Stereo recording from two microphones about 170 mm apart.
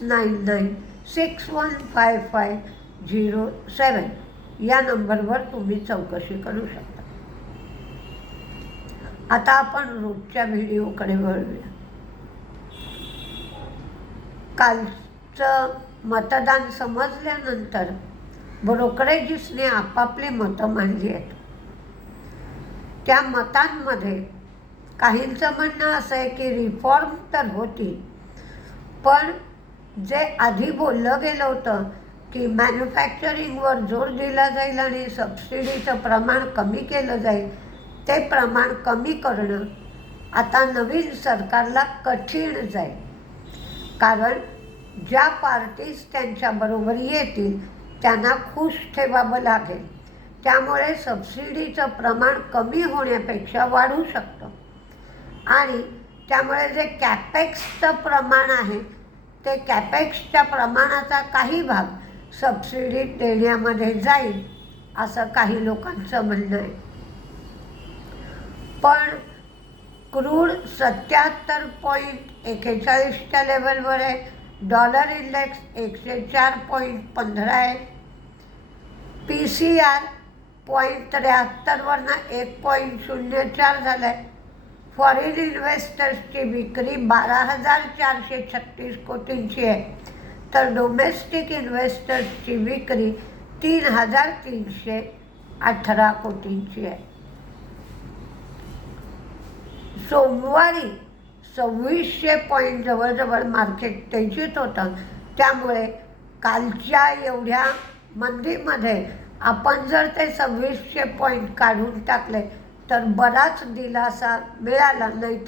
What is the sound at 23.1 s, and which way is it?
A woman's voice, 15° right (ahead or behind).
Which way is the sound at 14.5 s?
15° right (ahead or behind).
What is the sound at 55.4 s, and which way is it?
A woman's voice, 20° right (ahead or behind).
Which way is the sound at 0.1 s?
15° right (ahead or behind).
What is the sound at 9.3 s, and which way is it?
A woman's voice, 15° right (ahead or behind).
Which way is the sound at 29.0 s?
20° right (ahead or behind).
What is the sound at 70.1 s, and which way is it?
A woman's voice, 15° right (ahead or behind).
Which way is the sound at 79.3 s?
15° right (ahead or behind).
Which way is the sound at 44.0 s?
20° right (ahead or behind).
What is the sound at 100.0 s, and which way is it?
A woman's voice, 15° right (ahead or behind).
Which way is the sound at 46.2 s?
20° right (ahead or behind).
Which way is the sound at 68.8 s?
15° right (ahead or behind).